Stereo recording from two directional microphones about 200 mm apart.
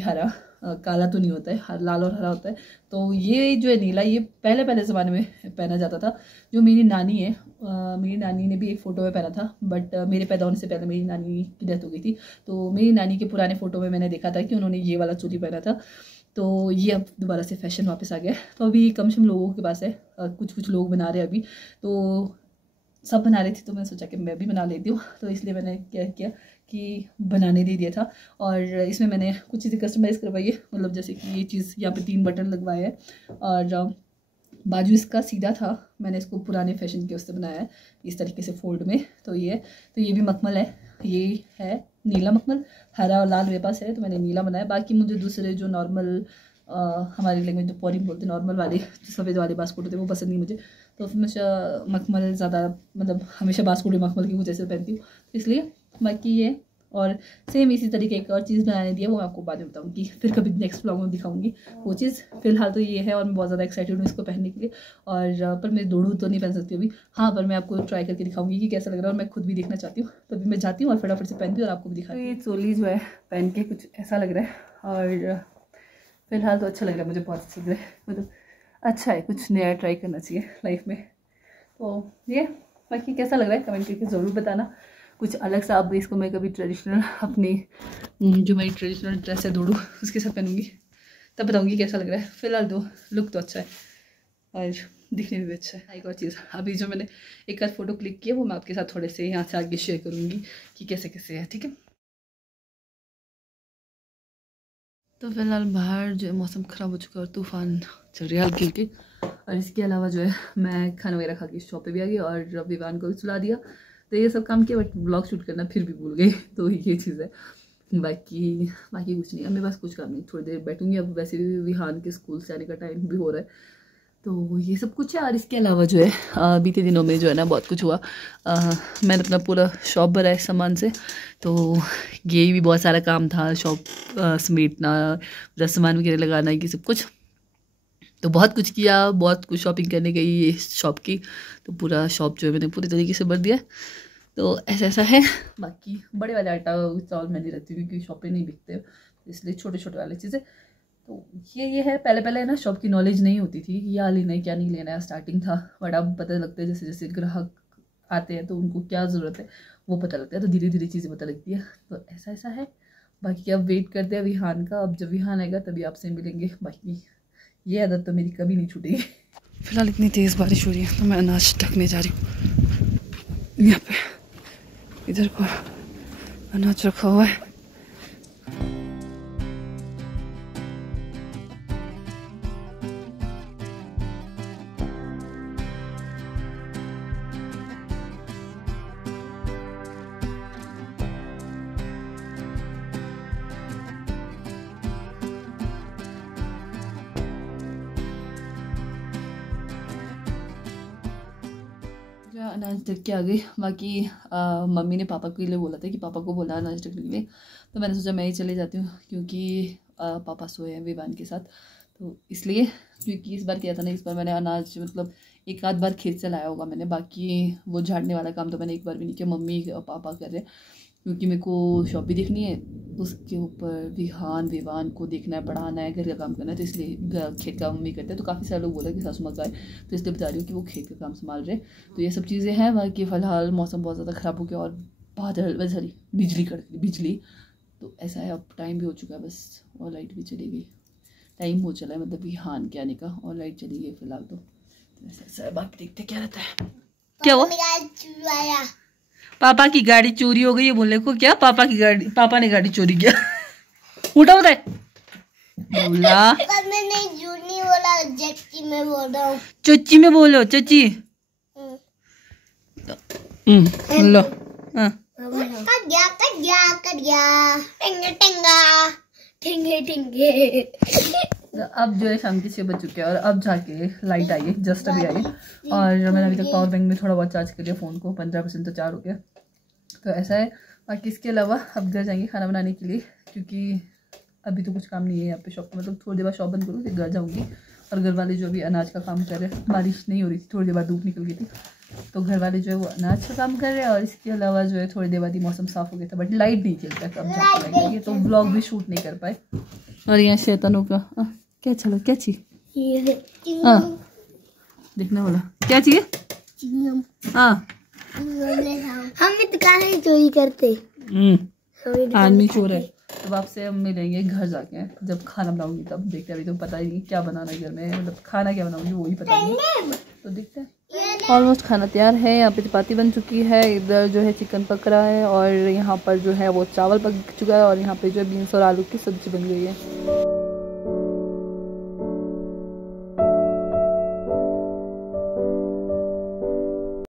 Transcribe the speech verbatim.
हरा काला तो नहीं होता है, लाल और हरा होता है। तो ये जो है नीला, ये पहले पहले ज़माने में पहना जाता था। जो मेरी नानी है, आ, मेरी नानी ने भी एक फ़ोटो में पहना था, बट आ, मेरे पैदा होने से पहले मेरी नानी की डेथ हो गई थी। तो मेरी नानी के पुराने फ़ोटो में मैंने देखा था कि उन्होंने ये वाला चोली पहना था। तो ये अब दोबारा से फैशन वापस आ गया। तो अभी कम से कम लोगों के पास है, आ, कुछ कुछ लोग बना रहे हैं अभी। तो सब बना रही थी तो मैं सोचा कि मैं भी बना लेती हूँ। तो इसलिए मैंने क्या किया कि बनाने दे दिया था। और इसमें मैंने कुछ चीज़ें कस्टमाइज़ करवाई है, मतलब जैसे कि ये चीज़ यहाँ पे तीन बटन लगवाए हैं और बाजू इसका सीधा था, मैंने इसको पुराने फैशन के उससे बनाया है इस तरीके से फोल्ड में। तो ये तो ये भी मखमल है, ये है नीला मखमल, हरा और लाल मेरे पास है तो मैंने नीला बनाया। बाकी मुझे दूसरे जो नॉर्मल हमारी लैंग्वेज जो पॉरिंग बोलते हैं, नॉर्मल वाले जो सफ़ेद वाले बास्कोट होते हैं वो पसंद नहीं मुझे। तो हमेशा मखमल ज़्यादा, मतलब हमेशा बास्कोट मखमल की कुछ ऐसे पहनती हूँ, तो इसलिए बाकी ये। और सेम इसी तरीके एक और चीज़ बनाने दी है, वो मैं आपको बाद में बताऊँगी, फिर कभी नेक्स्ट व्लॉग में दिखाऊंगी वो चीज़। फिलहाल तो ये है और मैं बहुत ज़्यादा एक्साइटेड हूँ इसको पहनने के लिए। और पर मैं दोनों तो नहीं पहन सकती अभी, हाँ पर मैं आपको ट्राई करके दिखाऊंगी कि कैसा लग रहा है और मैं खुद भी देखना चाहती हूँ। तो अभी मैं जाती हूँ और फटाफट से पहनती हूँ और आपको भी दिखाती हूँ। ये चोली जो है पहन के कुछ ऐसा लग रहा है और फिलहाल तो अच्छा लग रहा है, मुझे बहुत अच्छा लग रहा है, मतलब अच्छा है, कुछ नया ट्राई करना चाहिए लाइफ में। तो ये बाकी कैसा लग रहा है कमेंट करके ज़रूर बताना, कुछ अलग सा। अब इसको मैं कभी ट्रेडिशनल अपनी जो मेरी ट्रेडिशनल ड्रेस है दोड़ू उसके साथ पहनूंगी, तब बताऊंगी कैसा लग रहा है। फिलहाल तो लुक तो अच्छा है और दिखने में भी अच्छा है। एक और चीज़, अभी जो मैंने एक आध फ़ोटो क्लिक किया वो मैं आपके साथ थोड़े से यहाँ से आगे शेयर करूँगी कि कैसे कैसे है, ठीक है। तो फिलहाल बाहर जो है मौसम ख़राब हो चुका है और तूफ़ान चल रहा है हल्की हल्की। और इसके अलावा जो है मैं खाना वगैरह खा के शॉप पे भी आ गई और विवान को भी सुला दिया। तो ये सब काम किया, बट ब्लॉग शूट करना फिर भी भूल गई। तो ये चीज़ है, बाकी बाकी कुछ नहीं है, मेरे पास कुछ काम नहीं, थोड़ी देर बैठूंगी। अब वैसे भी विहान के स्कूल से आने का टाइम भी हो रहा है, तो ये सब कुछ है। और इसके अलावा जो है बीते दिनों में जो है ना बहुत कुछ हुआ। आ, मैंने अपना पूरा शॉप भरा है सामान से, तो ये भी बहुत सारा काम था, शॉप समेटना, सामान वगैरह लगाना, ये सब कुछ। तो बहुत कुछ किया, बहुत कुछ शॉपिंग करने गई ये शॉप की। तो पूरा शॉप जो है मैंने पूरी तरीके से भर दिया। तो ऐसा ऐसा है। बाकी बड़े वाले आटा चावल मैं नहीं रखती क्योंकि शॉप पे नहीं बिकते, इसलिए छोटे छोटे वाले चीज़ें। तो ये ये है। पहले पहले ना शॉप की नॉलेज नहीं होती थी, क्या लेना है क्या नहीं लेना है, स्टार्टिंग था। बट अब पता लगता है जैसे जैसे ग्राहक आते हैं तो उनको क्या ज़रूरत है वो पता लगता है, तो धीरे धीरे चीज़ें पता लगती है। तो ऐसा ऐसा है। बाकी अब वेट करते हैं विहान का, अब जब विहान आएगा तभी आपसे मिलेंगे। बाकी ये आदत तो मेरी कभी नहीं छूटेगी। फिलहाल इतनी तेज़ बारिश हो रही है तो मैं अनाज ढकने जा रही हूँ। यहाँ पे इधर को अनाज रखा हुआ है। अनाज ढक के आ गई। बाकी मम्मी ने पापा के लिए बोला था कि पापा को बोला अनाज ढकने के लिए, तो मैंने सोचा मैं ही चले जाती हूँ क्योंकि आ, पापा सोए हैं विवान के साथ, तो इसलिए। क्योंकि इस बार किया था ना, इस बार मैंने अनाज मतलब एक आध बार खेत से लाया होगा मैंने, बाकी वो झाड़ने वाला काम तो मैंने एक बार भी नहीं किया, मम्मी और पापा कर रहे हैं क्योंकि मेरे को शॉप भी देखनी है, उसके ऊपर विहान विवान को देखना है, पढ़ाना है, घर का काम करना है, तो इसलिए खेत का मम्मी करते हैं। तो काफ़ी सारे लोग बोला कि सासू माँ का है, तो इसलिए बता रही हूँ कि वो खेत का काम संभाल रहे। तो ये सब चीज़ें हैं। बाकी फ़िलहाल मौसम बहुत ज़्यादा ख़राब हो गया और बादल सॉरी बिजली कड़क बिजली तो ऐसा है। अब टाइम भी हो चुका है बस, और लाइट भी चली गई, टाइम हो चला है मतलब विहान के आने का, और लाइट चली गई फिलहाल। तो ऐसा ऐसा है। बाकी देखते क्या रहता है। क्या हुआ? पापा की गाड़ी चोरी हो गई है बोले को। क्या पापा की गाड़ी, पापा ने गाड़ी चोरी किया। उठा उठा बोला मैंने जूनी बोला, चच्ची में बोल रहा हूँ। चच्ची में बोलो, चच्ची लो। हाँ कट गया कट गया कट गया टेंगे टेंगा टेंगे टेंगे। अब जो है शाम के छः बज चुके हैं और अब जाके लाइट आई है, जस्ट अभी आई है। और मैंने अभी तक पावर बैंक में थोड़ा बहुत चार्ज कर लिया फ़ोन को, पंद्रह परसेंट तो चार्ज हो गया। तो ऐसा है। बाकी इसके अलावा अब घर जाएंगे खाना बनाने के लिए, क्योंकि अभी तो कुछ काम नहीं है यहाँ पे शॉप, मतलब थोड़ी देर बाद शॉप बंद करूँ फिर घर जाऊँगी। और घर वाले जो अभी अनाज का काम कर रहे हैं, बारिश नहीं हो रही थी, थोड़ी देर बाद धूप निकल गई थी, तो घर वाले जो है वो अनाज का काम कर रहे हैं। और इसके अलावा जो है थोड़ी देर बाद ही मौसम साफ़ हो गया था, बट लाइट नहीं चलता कब जाएंगे, तो व्लॉग भी शूट नहीं कर पाए। और यहाँ शैतानों का आ, क्या चलो क्या चाहिए? हाँ देखना बोला क्या चाहिए? हाँ हम दुकान चोरी करते, आदमी चोर है। तो आपसे हम मिलेंगे घर जाके, जब खाना बनाऊंगी तब देखते हैं। अभी तो पता ही नहीं क्या बनाना है घर में, मतलब खाना क्या बनाऊंगी वो ही पता नहीं, तो देखते हैं। ऑलमोस्ट खाना तैयार है। यहाँ पे चपाती बन चुकी है, इधर जो है चिकन पक रहा है, और यहाँ पर जो है वो चावल पक चुका है, और यहाँ पे जो है बीन्स और आलू की सब्जी बन गई है।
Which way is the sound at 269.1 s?
10° left (ahead or behind).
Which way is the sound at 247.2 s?
5° left (ahead or behind).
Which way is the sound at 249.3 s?
5° left (ahead or behind).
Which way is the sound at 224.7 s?
Centre (ahead or behind).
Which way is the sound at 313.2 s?
10° left (ahead or behind).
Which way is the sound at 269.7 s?
40° left (ahead or behind).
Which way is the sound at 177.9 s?
5° right (ahead or behind).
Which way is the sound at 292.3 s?
10° left (ahead or behind).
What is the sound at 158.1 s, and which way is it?
Speech, 5° left (ahead or behind).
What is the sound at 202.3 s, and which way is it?
Speech, centre (ahead or behind).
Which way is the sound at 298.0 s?
5° left (ahead or behind).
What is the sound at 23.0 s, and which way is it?
Speech, 5° left (ahead or behind).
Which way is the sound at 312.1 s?
55° left (ahead or behind).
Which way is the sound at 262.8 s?
40° left (ahead or behind).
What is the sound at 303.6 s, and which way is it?
A woman's voice, 20° left (ahead or behind).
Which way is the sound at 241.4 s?
Centre (ahead or behind).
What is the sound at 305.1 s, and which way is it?
Speech, 15° left (ahead or behind).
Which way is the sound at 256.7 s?
5° left (ahead or behind).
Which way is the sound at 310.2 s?
15° left (ahead or behind).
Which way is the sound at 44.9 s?
5° left (ahead or behind).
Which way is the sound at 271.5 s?
5° left (ahead or behind).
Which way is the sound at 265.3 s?
35° right (ahead or behind).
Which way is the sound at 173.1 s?
Centre (ahead or behind).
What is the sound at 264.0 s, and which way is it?
Speech, 35° left (ahead or behind).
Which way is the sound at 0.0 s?
5° left (ahead or behind).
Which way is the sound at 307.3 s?
20° left (ahead or behind).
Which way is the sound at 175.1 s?
5° right (ahead or behind).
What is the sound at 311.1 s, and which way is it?
A woman's voice, 30° left (ahead or behind).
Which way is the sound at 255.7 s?
30° left (ahead or behind).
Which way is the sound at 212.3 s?
Centre (ahead or behind).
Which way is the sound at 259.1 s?
5° left (ahead or behind).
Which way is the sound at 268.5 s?
5° left (ahead or behind).